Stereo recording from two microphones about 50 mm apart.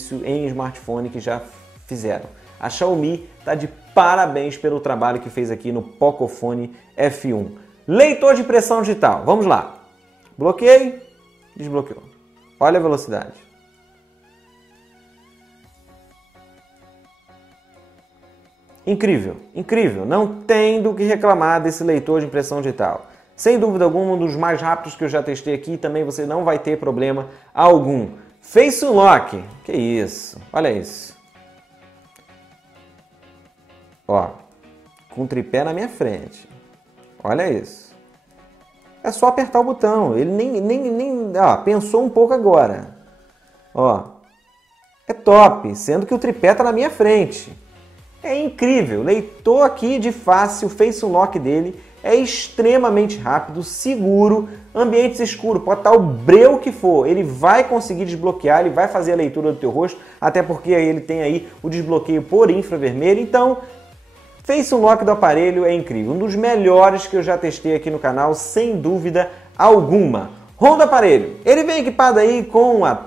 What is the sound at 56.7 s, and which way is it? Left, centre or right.
A man's voice, centre.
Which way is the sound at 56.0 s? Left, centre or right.
Centre.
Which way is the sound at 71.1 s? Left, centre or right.
Centre.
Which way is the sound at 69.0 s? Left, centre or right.
Centre.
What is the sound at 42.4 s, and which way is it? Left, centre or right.
Speech, centre.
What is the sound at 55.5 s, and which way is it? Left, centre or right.
A man's voice, left.